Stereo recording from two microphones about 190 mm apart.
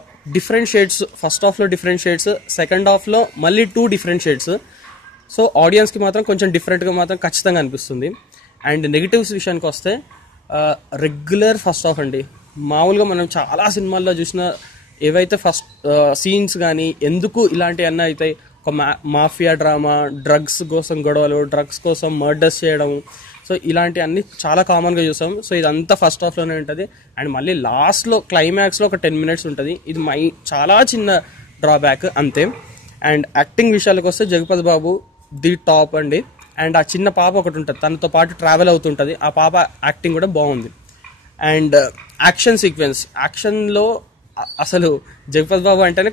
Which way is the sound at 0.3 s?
55° left (ahead or behind).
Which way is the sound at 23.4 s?
45° left (ahead or behind).